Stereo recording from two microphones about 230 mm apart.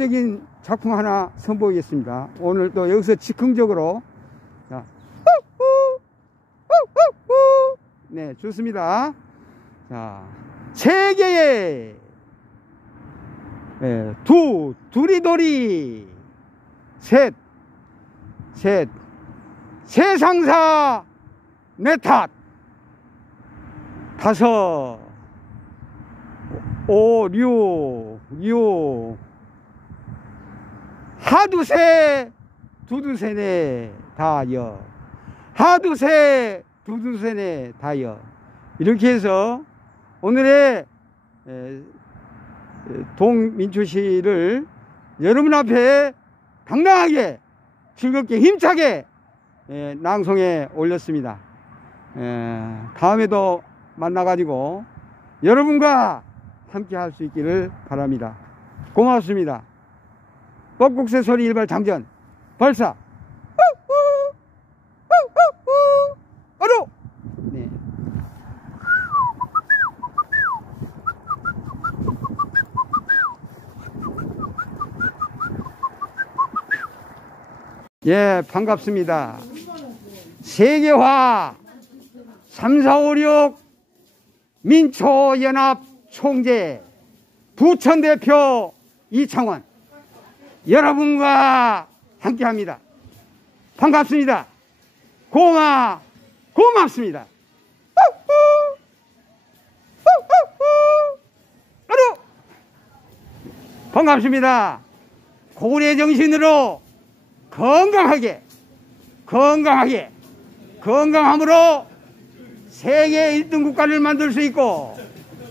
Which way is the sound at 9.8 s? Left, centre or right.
Centre.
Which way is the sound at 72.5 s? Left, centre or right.
Centre.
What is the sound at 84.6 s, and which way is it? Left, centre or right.
A man's voice, centre.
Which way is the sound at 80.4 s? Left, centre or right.
Centre.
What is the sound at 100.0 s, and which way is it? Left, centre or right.
Owl, centre.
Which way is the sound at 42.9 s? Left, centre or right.
Centre.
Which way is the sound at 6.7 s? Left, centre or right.
Centre.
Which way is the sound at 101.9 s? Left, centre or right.
Centre.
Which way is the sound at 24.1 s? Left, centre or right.
Centre.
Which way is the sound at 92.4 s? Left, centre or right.
Centre.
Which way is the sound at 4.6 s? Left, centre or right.
Centre.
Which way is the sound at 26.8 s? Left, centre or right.
Centre.